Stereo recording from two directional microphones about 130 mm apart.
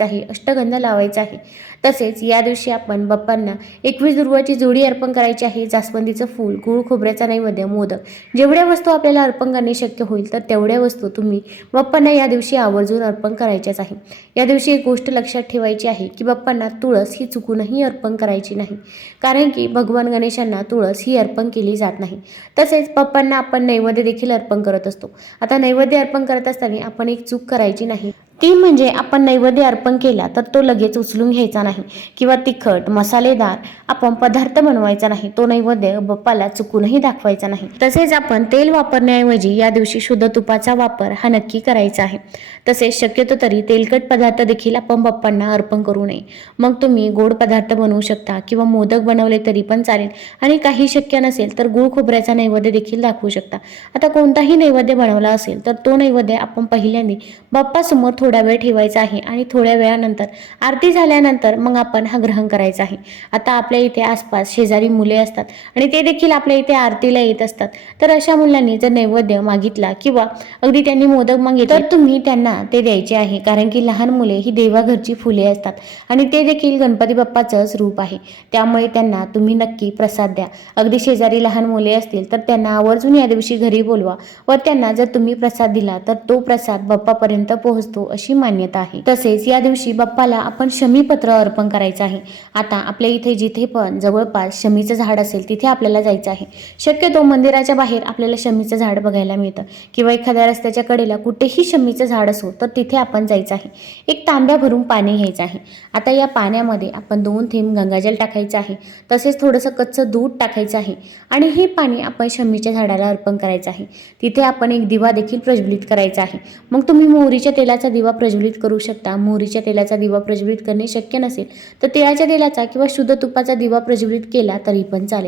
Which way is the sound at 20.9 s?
25° right (ahead or behind).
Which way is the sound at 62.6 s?
55° right (ahead or behind).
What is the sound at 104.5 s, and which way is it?
A woman's voice, 25° right (ahead or behind).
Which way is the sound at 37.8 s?
60° right (ahead or behind).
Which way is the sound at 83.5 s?
35° right (ahead or behind).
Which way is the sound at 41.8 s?
55° right (ahead or behind).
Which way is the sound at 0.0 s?
25° right (ahead or behind).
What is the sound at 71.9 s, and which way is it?
A woman's voice, 30° right (ahead or behind).